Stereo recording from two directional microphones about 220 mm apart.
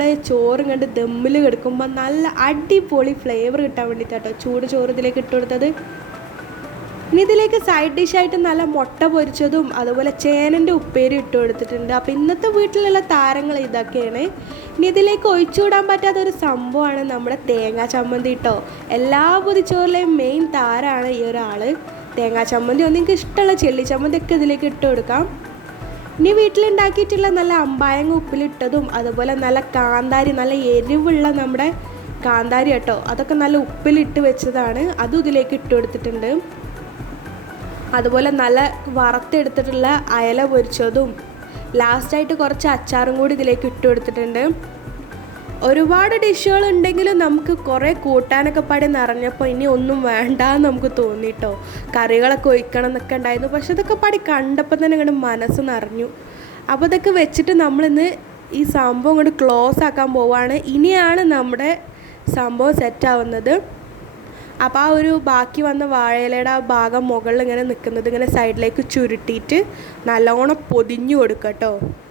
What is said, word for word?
ചോറും കണ്ട് ദമ്മിൽ കിടക്കുമ്പോൾ നല്ല അടിപൊളി ഫ്ലേവർ കിട്ടാൻ വേണ്ടിയിട്ടാട്ടോ ചൂട് ചോറ് ഇതിലേക്ക് ഇട്ട് കൊടുത്തത്. ഇനി ഇതിലേക്ക് സൈഡ് ഡിഷായിട്ട് നല്ല മുട്ട പൊരിച്ചതും അതുപോലെ ചേനൻ്റെ ഉപ്പേരി ഇട്ട് കൊടുത്തിട്ടുണ്ട്. അപ്പോൾ ഇന്നത്തെ വീട്ടിലുള്ള താരങ്ങൾ ഇതൊക്കെയാണ്. ഇനി ഇതിലേക്ക് ഒഴിച്ചുവിടാൻ പറ്റാത്തൊരു സംഭവമാണ് നമ്മുടെ തേങ്ങാ ചമ്മന്തി കേട്ടോ. എല്ലാ പൊതിച്ചോറിലെയും മെയിൻ താരമാണ് ഈ ഒരാൾ. തേങ്ങാ ചമ്മന്തി ഒന്നും നിങ്ങൾക്ക് ഇഷ്ടമുള്ള ചെള്ളി ചമ്മന്തി ഒക്കെ ഇതിലേക്ക് ഇട്ട് കൊടുക്കാം. ഇനി വീട്ടിലുണ്ടാക്കിയിട്ടുള്ള നല്ല അമ്പായങ്ങ ഉപ്പിലിട്ടതും അതുപോലെ നല്ല കാന്താരി, നല്ല എരിവുള്ള നമ്മുടെ കാന്താരി കേട്ടോ, അതൊക്കെ നല്ല ഉപ്പിലിട്ട് വെച്ചതാണ്, അതും ഇതിലേക്ക് ഇട്ട് കൊടുത്തിട്ടുണ്ട്. അതുപോലെ നല്ല വറുത്തെടുത്തിട്ടുള്ള അയല പൊരിച്ചതും ലാസ്റ്റായിട്ട് കുറച്ച് അച്ചാറും കൂടി ഇതിലേക്ക് ഇട്ട് കൊടുത്തിട്ടുണ്ട്. ഒരുപാട് ഡിഷുകൾ ഉണ്ടെങ്കിലും നമുക്ക് കുറേ കൂട്ടാനൊക്കെ പാടി നിറഞ്ഞപ്പോൾ ഇനി ഒന്നും വേണ്ടാന്ന് നമുക്ക് തോന്നിട്ടോ. കറികളൊക്കെ ഒഴിക്കണം എന്നൊക്കെ ഉണ്ടായിരുന്നു, പക്ഷെ അതൊക്കെ പാടി കണ്ടപ്പോൾ തന്നെ ഇങ്ങോട്ട് മനസ്സ് നിറഞ്ഞു. അപ്പോൾ ഇതൊക്കെ വെച്ചിട്ട് നമ്മളിന്ന് ഈ സംഭവം ഇങ്ങോട്ട് ക്ലോസ് ആക്കാൻ പോവുകയാണ്. ഇനിയാണ് നമ്മുടെ സംഭവം സെറ്റാവുന്നത്. അപ്പോൾ ആ ഒരു ബാക്കി വന്ന വാഴയിലയുടെ ആ ഭാഗം മുകളിൽ ഇങ്ങനെ നിൽക്കുന്നത് ഇങ്ങനെ സൈഡിലേക്ക് ചുരുട്ടിയിട്ട് നല്ലോണം പൊതിഞ്ഞു കൊടുക്കുക കേട്ടോ.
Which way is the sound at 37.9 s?
40° right (ahead or behind).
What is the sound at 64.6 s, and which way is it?
A woman's voice, 40° right (ahead or behind).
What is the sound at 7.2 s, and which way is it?
A woman's voice, 40° right (ahead or behind).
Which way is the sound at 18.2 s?
40° right (ahead or behind).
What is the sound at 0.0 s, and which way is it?
A woman's voice, 35° right (ahead or behind).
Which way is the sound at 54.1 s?
40° right (ahead or behind).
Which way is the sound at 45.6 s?
40° right (ahead or behind).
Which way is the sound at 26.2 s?
35° right (ahead or behind).